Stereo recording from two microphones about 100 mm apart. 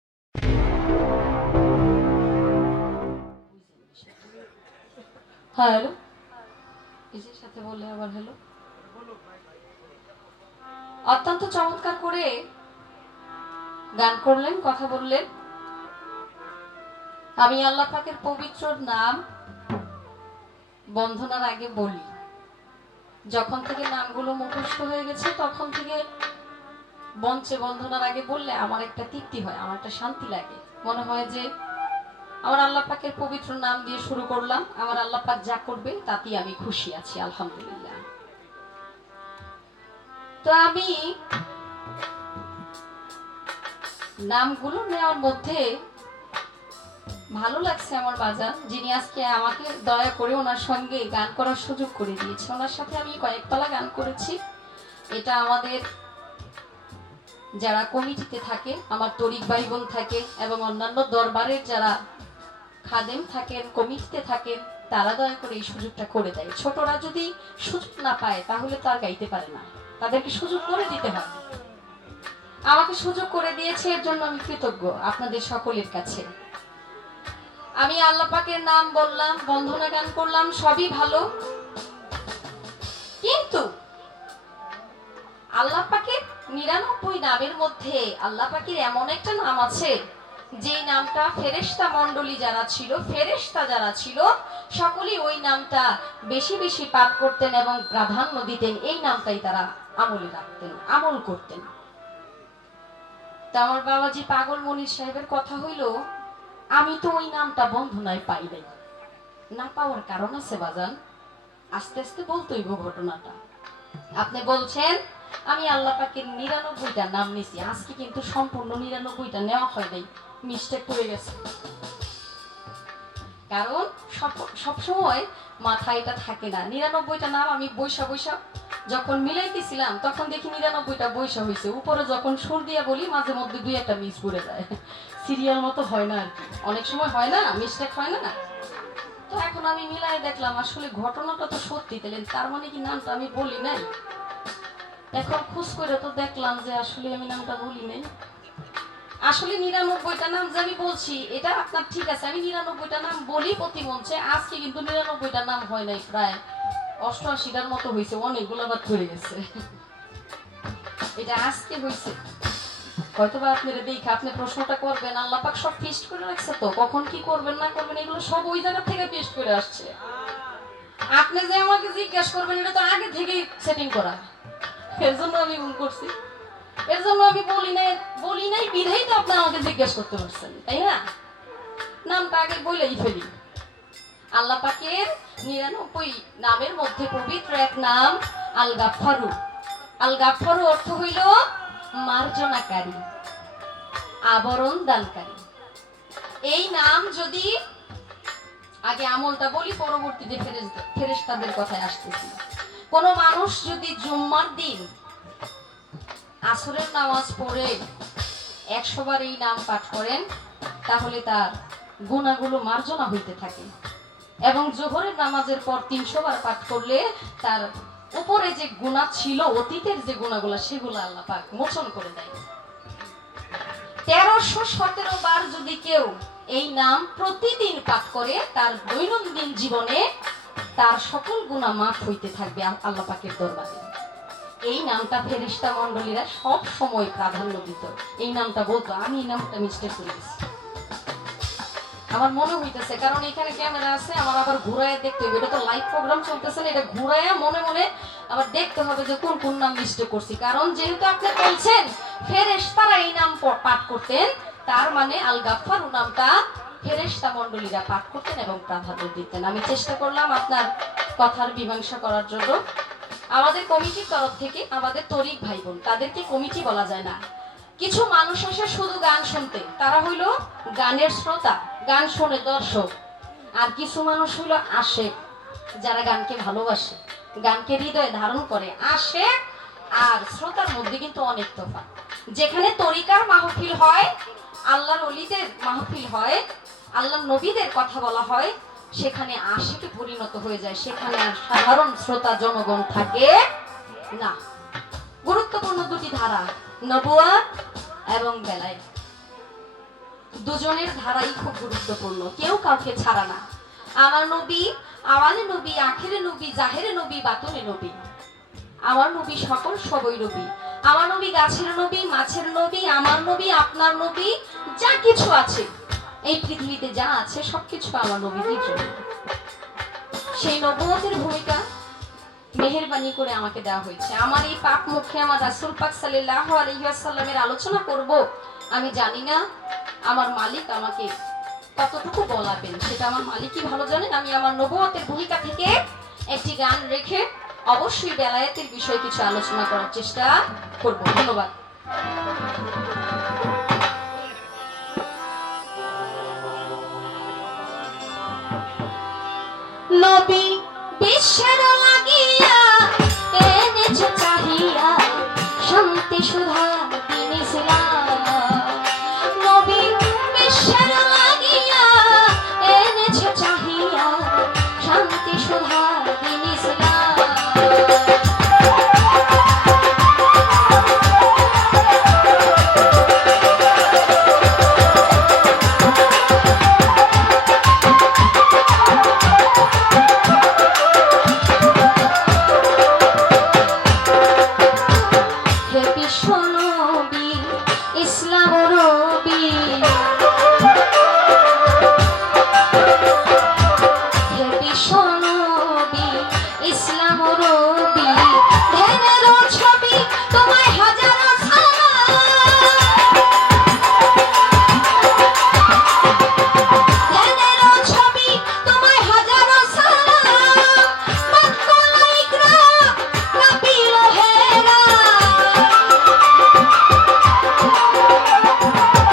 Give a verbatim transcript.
হ্যাঁ হ্যালো, নিজের সাথে বলে আবার হ্যালো। অত্যন্ত চমৎকার করে গান করলেন, কথা বললেন। আমি আল্লাহ পাকের পবিত্র নাম বন্ধনার আগে বলি, যখন থেকে নামগুলো মুখস্থ হয়ে গেছে তখন থেকে মঞ্চে বন্ধনার আগে বললে আমার একটা তৃপ্তি হয়, আমার একটা শান্তি লাগে। মনে হয় যে আমার আল্লাহ পাকের পবিত্র নাম দিয়ে শুরু করলাম, আমার আল্লাহ পাক যা করবে তাতেই আমি খুশি আছি, আলহামদুলিল্লাহ। তো আমি নামগুলো নেওয়ার মধ্যে ভালো লাগছে আমার বাজার, যিনি আজকে আমাকে দয়া করে ওনার সঙ্গে গান করার সুযোগ করে দিয়েছে। ওনার সাথে আমি কয়েকতলা গান করেছি। এটা আমাদের যারা কমিটিতে থাকে, আমার তরিক ভাই বোন থাকে এবং অন্যান্য দরবারের যারা খাদেম থাকেন, কমিটিতে থাকেন, তারা দয়া করে এই সুযোগটা করে দেয়। ছোটরা যদি সুযোগ না পায় তাহলে তো আর গাইতে পারে না, তাদেরকে সুযোগ করে দিতে হবে। আমাকে সুযোগ করে দিয়েছে, এর জন্য আমি কৃতজ্ঞ আপনাদের সকলের কাছে। আমি আল্লাহ পাকের নাম বললাম, বন্ধনা গান করলাম, সবই ভালো, কিন্তু আল্লাহ পাকের নিরানব্বই নামের মধ্যে আল্লাহ পাকের এমন একটা নাম আছে যে নামটা ফেরেশতা মণ্ডলী যারা ছিল, ফেরেশতা যারা ছিল সকলেই ওই নামটা বেশি বেশি পাঠ করতেন এবং প্রাধান্য দিতেন। এই নামটাই তারা আমলে রাখতেন, আমল করতেন। তা আমার বাবাজি পাগল মনির সাহেবের কথা হইল, আমি তো ওই নামটা বন্ধনায় পাই নাই। না পাওয়ার কারণ আছে বাজান, আস্তে আস্তে বলতে হইব ঘটনাটা। আপনি বলছেন আমি আল্লাহ পাকের নিরানব্বইটা নাম নিছি, আজকে কিন্তু সম্পূর্ণ নিরানব্বইটা নেওয়া হয় নাই, মিস্টেক করে গেছে। কারণ সব সময় মাথায় এটা থাকে না। নিরানব্বইটা নাম আমি বৈশা বৈশা যখন মিলাইতেছিলাম তখন দেখি নিরানব্বইটা বৈশা হয়েছে। উপরে যখন সুর দিয়ে বলি মাঝে মধ্যে দুই একটা মিস করে যায়, সিরিয়াল মতো হয় না আর কি, অনেক সময় হয় না, মিস্টেক হয় না। তো এখন আমি মিলাই দেখলাম আসলে ঘটনাটা তো সত্যি, তাহলে তার মানে কি নামটা আমি বলি নাই। এখন খোঁজ করে তো দেখলাম যে আসলে আমি নামটা বলি নাই। আসলে নিরানব্বইটা নাম যে আমি বলছি এটা আপনার ঠিক আছে, আমি নিরানব্বইটা নাম বলি প্রতি মঞ্চে। আজকে কিন্তু নিরানব্বইটা নাম হয় নাই, প্রায় অষ্টআশিটার মতো হয়েছে, অনেকগুলো আবার ধরে গেছে। এটা আজকে হয়েছে, হয়তোবা আপনারা দেখে আপনি প্রশ্নটা করবেন। আল্লাহ পাক সব ফিক্সড করে রাখছে, তো কখন কি করবেন না করবেন এগুলো সব ওই জায়গা থেকে ফিক্সড করে আসছে। আপনি যে আমাকে জিজ্ঞাসা করবেন এটা তো আগে থেকেই সেটিং করা, এর জন্য আমি ভুল করছি, এর জন্য আমি বলি নাই বলি নাই বিধাই তো আপনি আমাকে জিজ্ঞাসা করতে পারছেন, তাই না? নামটা আগে বলেই ফেলি। আল্লাহ পাকের নিরানব্বই নামের মধ্যে পবিত্র এক নাম আল গাফফারু। আল গাফফারু অর্থ হইল মার্জনাকারী, আবরণ দানকারী। এই নাম যদি আগে আমলটা বলি, পরবর্তীতে ফেরেশতাদের কথায় আসতেছি। কোন মানুষ যদি জুম্মার দিন আসরের নামাজ পড়ে একশো বার এই নাম পাঠ করেন তাহলে তার গুনাহগুলো মার্জনা হইতে থাকে, এবং জোহরের নামাজের পর তিনশো বার পাঠ করলে তার উপরে যে গুনাহ ছিল, অতীতের যে গুনাহগুলো, সেগুলো আল্লাহ পাক মোচন করে দেয়। তেরোশো সতেরো বার যদি কেউ এই নাম প্রতিদিন পাঠ করে তার দৈনন্দিন জীবনে তার সকল গুনাহ মাফ হইতে থাকবে আল্লাহ পাকের দরবারে। এই নামটা ফেরেশতা মণ্ডলীরা সব সময় প্রাধান্য দিত, এই নামটা বলতো। আমি এই নামটা মিস্টেক করে গেছি আমার মনে হইতেছে, কারণ এখানে ক্যামেরা আছে, আমার আবার ঘুরাইয়া দেখতে হবে। এটা তো লাইভ প্রোগ্রাম চলতেছে না, এটা ঘুরাইয়া মনে মনে আবার দেখতে হবে যে কোন কোন নাম মিস্টেক করছি। কারণ যেহেতু আপনি বলছেন ফেরেশতারা এই নাম পাঠ করতেন, তার মানে আল গাফফারু নামটা ফেরেশতা মণ্ডলীরা পাঠ করতেন এবং প্রাধান্য দিতেন। আমি চেষ্টা করলাম আপনার কথার মীমাংসা করার জন্য। আমাদের কমিটির তরফ থেকে আমাদের তরিক ভাই বোন, তাদেরকে কমিটি বলা যায় না, কিছু মানুষ আসে শুধু গান শুনতে, তারা হইল গানের শ্রোতা, গান শুনে দর্শক। আর কিছু মানুষ হইল আশেক, যারা গানকে ভালোবাসে, গানকে হৃদয়ে ধারণ করে। আশেক আর শ্রোতার মধ্যে কিন্তু অনেক তফাৎ। যেখানে তরিকার মাহফিল হয়, আল্লাহর ওলিদের মাহফিল হয়, আল্লাহর নবীদের কথা বলা হয়, সেখানে আশিকে পরিণত হয়ে যায়, সেখানে আর সাধারণ শ্রোতা জনগণ থাকে না। গুরুত্বপূর্ণ দুটি ধারা, নবুয়ত এবং বেলায়েত, দুজনের ধারাই খুব গুরুত্বপূর্ণ, কেউ কাউকে ছাড়া না। আমার নবী আওয়ালে নবী, আখিরে নবী, জাহেরে নবী, বাতুনে নবী। আমার নবী সকল সবই নবী। আমার নবী গাছের নবী, মাছের নবী, আমার নবী, আপনার নবী, যা কিছু আছে এই পৃথিবীতে যা আছে সবকিছু আমার নবীর জন্য। সেই নবুয়তের ভূমিকা মেহেরবানি করে আমাকে দেওয়া হয়েছে। আমার এই পাক মুখে আমার রাসূল পাক সাল্লাল্লাহু আলাইহি ওয়াসাল্লামের আলোচনা করব, আমি জানি না আমার মালিক আমাকে কতটুকু বলাবেন, সেটা আমার মালিকই ভালো জানেন। আমি আমার নবুয়তের ভূমিকা থেকে একটি গান রেখে অবশ্যই বেলায়েতের বিষয়ে কিছু আলোচনা করার চেষ্টা করব। ধন্যবাদ। নবী বিশ্বের লাগিয়া এনেছে চাহিয়া শান্তি সুধা দিন ইসলাম। নবী বিশ্বের লাগিয়া এনেছে চাহিয়া শান্তি সুধা দিন ইসলাম।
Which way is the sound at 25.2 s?
5° left (ahead or behind).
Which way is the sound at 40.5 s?
5° left (ahead or behind).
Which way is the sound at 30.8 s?
10° left (ahead or behind).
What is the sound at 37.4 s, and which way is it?
Speech, 40° left (ahead or behind).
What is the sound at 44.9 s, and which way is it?
Speech, 5° left (ahead or behind).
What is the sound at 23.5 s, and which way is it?
Speech, 5° left (ahead or behind).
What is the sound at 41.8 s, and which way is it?
Music, 10° left (ahead or behind).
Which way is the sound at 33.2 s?
10° left (ahead or behind).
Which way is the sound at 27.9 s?
5° left (ahead or behind).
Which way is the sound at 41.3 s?
5° left (ahead or behind).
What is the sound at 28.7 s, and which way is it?
Speech, 10° left (ahead or behind).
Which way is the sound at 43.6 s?
5° left (ahead or behind).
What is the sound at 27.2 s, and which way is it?
Speech, 10° left (ahead or behind).